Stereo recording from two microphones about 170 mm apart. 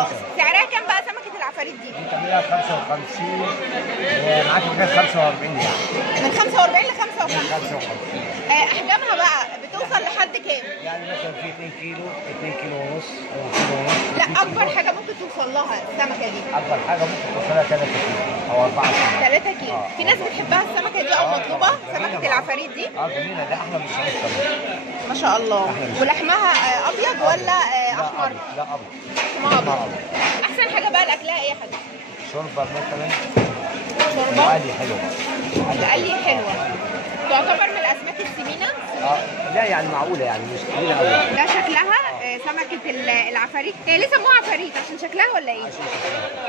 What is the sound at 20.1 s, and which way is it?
Speech, 30° right (ahead or behind).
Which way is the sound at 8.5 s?
25° right (ahead or behind).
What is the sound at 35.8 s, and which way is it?
Speech, 35° right (ahead or behind).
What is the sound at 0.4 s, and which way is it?
Chatter, 10° right (ahead or behind).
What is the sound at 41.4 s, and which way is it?
A woman's voice, 55° right (ahead or behind).